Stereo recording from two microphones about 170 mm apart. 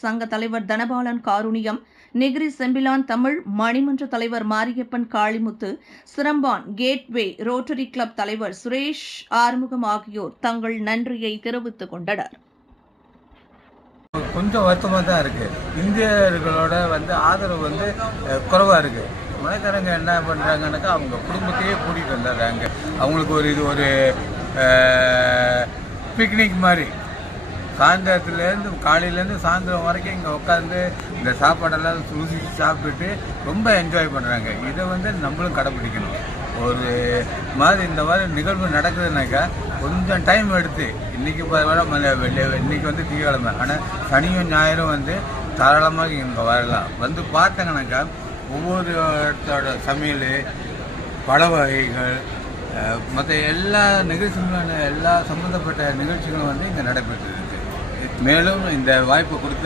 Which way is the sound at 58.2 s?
20° left (ahead or behind).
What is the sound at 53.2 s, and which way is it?
A man's voice, 20° left (ahead or behind).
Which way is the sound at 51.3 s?
15° left (ahead or behind).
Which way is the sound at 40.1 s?
10° left (ahead or behind).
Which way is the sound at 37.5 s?
15° left (ahead or behind).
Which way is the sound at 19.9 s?
10° left (ahead or behind).